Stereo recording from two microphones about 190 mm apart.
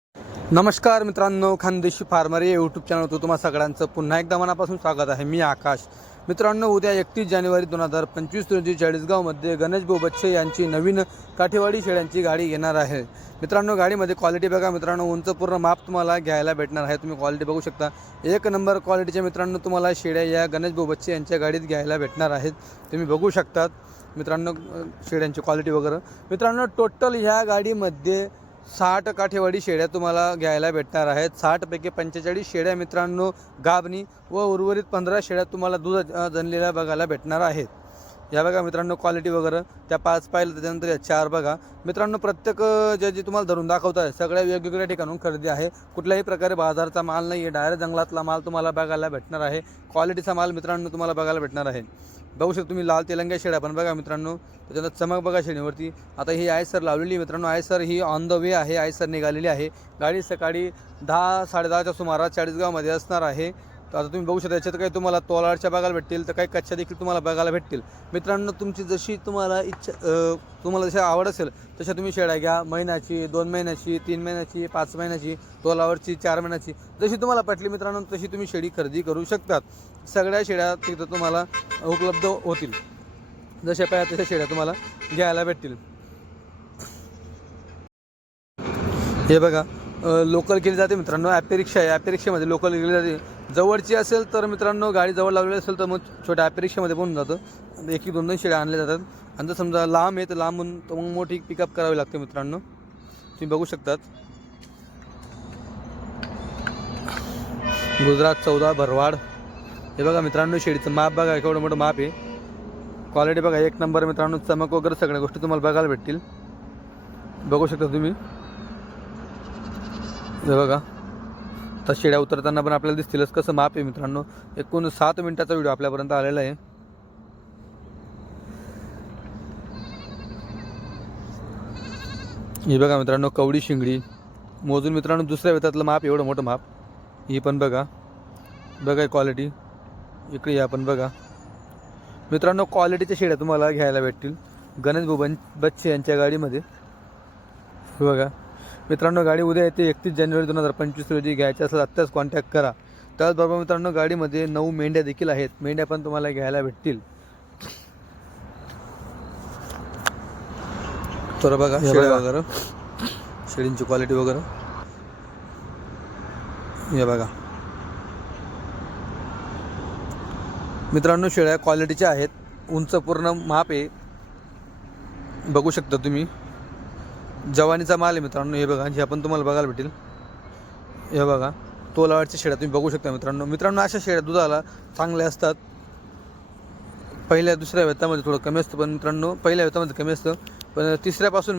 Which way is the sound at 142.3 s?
5° left (ahead or behind).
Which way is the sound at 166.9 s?
Centre (ahead or behind).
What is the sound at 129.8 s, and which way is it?
Goat, 5° right (ahead or behind).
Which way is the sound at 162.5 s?
10° left (ahead or behind).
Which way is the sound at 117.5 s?
5° left (ahead or behind).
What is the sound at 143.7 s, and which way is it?
A man's voice, 10° left (ahead or behind).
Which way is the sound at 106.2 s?
50° left (ahead or behind).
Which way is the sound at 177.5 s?
Centre (ahead or behind).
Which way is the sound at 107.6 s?
45° left (ahead or behind).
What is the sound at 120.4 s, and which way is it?
Speech, 5° left (ahead or behind).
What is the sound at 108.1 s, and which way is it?
Speech, 5° right (ahead or behind).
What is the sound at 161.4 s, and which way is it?
Speech, centre (ahead or behind).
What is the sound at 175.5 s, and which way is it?
Speech, 5° left (ahead or behind).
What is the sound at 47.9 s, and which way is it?
Speech, 10° left (ahead or behind).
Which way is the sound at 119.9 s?
5° right (ahead or behind).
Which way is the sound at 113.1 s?
5° left (ahead or behind).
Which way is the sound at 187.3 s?
Centre (ahead or behind).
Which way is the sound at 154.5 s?
5° left (ahead or behind).